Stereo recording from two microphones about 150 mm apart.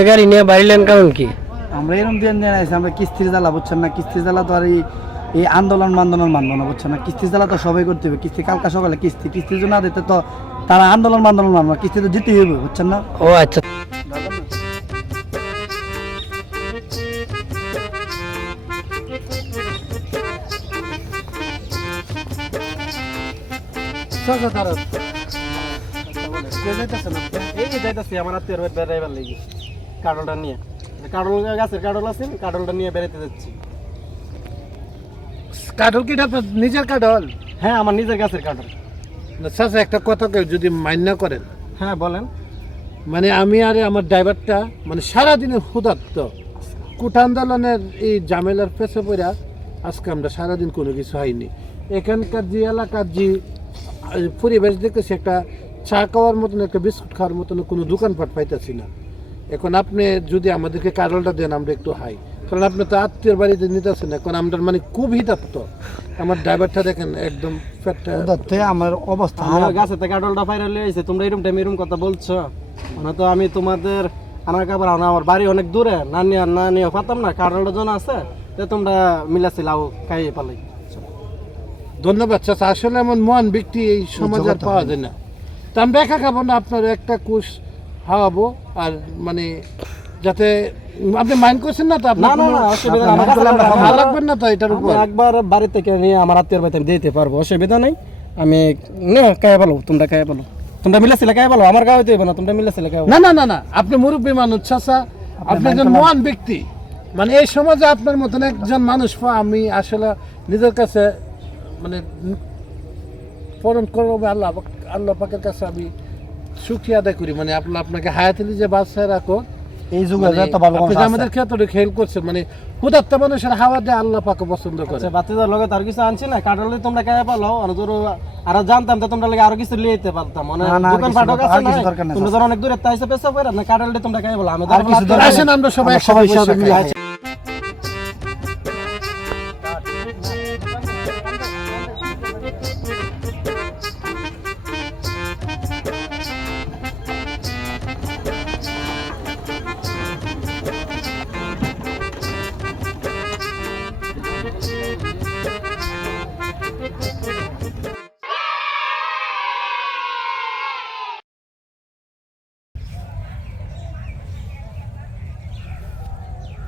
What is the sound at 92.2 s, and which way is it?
Speech, 35° left (ahead or behind).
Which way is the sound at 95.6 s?
60° left (ahead or behind).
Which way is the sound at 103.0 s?
Centre (ahead or behind).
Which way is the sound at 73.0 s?
30° left (ahead or behind).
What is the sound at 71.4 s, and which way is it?
Speech, 35° left (ahead or behind).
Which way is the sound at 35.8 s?
5° left (ahead or behind).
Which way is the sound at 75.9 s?
10° left (ahead or behind).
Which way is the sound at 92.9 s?
35° left (ahead or behind).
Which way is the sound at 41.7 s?
20° left (ahead or behind).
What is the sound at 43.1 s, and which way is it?
A man's voice, 5° left (ahead or behind).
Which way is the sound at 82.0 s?
5° left (ahead or behind).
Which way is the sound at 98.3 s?
90° left.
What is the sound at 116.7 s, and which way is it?
Speech, 5° left (ahead or behind).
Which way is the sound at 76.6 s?
35° left (ahead or behind).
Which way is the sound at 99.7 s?
75° left (ahead or behind).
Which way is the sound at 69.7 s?
30° left (ahead or behind).